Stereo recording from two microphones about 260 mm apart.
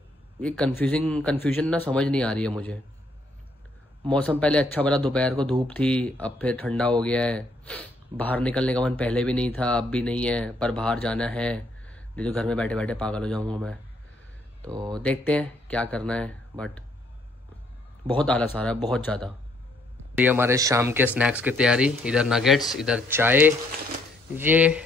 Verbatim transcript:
ये confusing confusion ना समझ नहीं आ रही है मुझे। मौसम पहले अच्छा भला, दोपहर को धूप थी, अब फिर ठंडा हो गया है। बाहर निकलने का मन पहले भी नहीं था, अब भी नहीं है, पर बाहर जाना है, नहीं तो घर में बैठे बैठे पागल हो जाऊंगा मैं। तो देखते हैं क्या करना है, बट बहुत आलस आ रहा है, बहुत ज़्यादा। ये हमारे शाम के स्नैक्स की तैयारी, इधर नगेट्स, इधर चाय, ये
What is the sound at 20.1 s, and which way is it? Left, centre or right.
Speech, centre.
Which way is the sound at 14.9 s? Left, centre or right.
Centre.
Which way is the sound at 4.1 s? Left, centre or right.
Centre.